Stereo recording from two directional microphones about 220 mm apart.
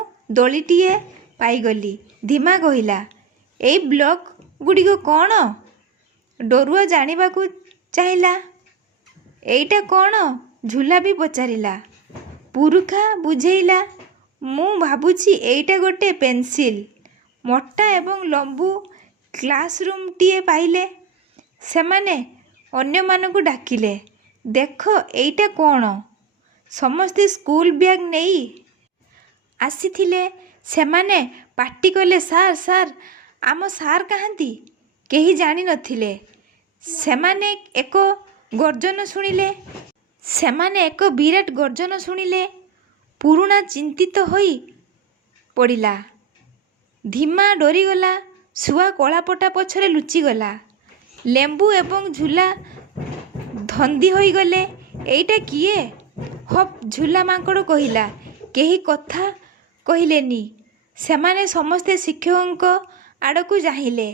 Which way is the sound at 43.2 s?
40° right (ahead or behind).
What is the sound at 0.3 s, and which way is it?
A woman's voice, 35° right (ahead or behind).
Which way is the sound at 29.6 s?
40° right (ahead or behind).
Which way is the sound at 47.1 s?
40° right (ahead or behind).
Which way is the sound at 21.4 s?
35° right (ahead or behind).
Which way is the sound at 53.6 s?
40° right (ahead or behind).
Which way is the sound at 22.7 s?
35° right (ahead or behind).